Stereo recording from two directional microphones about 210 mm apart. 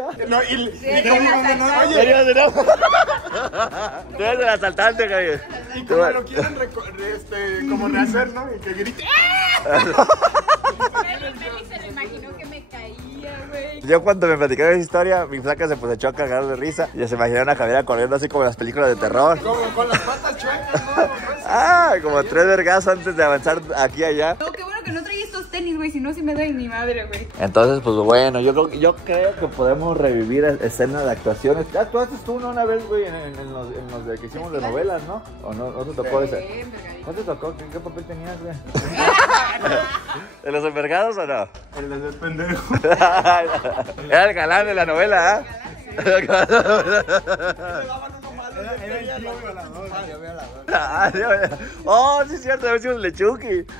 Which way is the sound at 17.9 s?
20° right (ahead or behind).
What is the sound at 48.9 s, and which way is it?
A man's voice, 45° right (ahead or behind).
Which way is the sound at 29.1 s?
25° right (ahead or behind).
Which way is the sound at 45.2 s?
15° right (ahead or behind).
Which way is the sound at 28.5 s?
45° right (ahead or behind).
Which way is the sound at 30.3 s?
15° right (ahead or behind).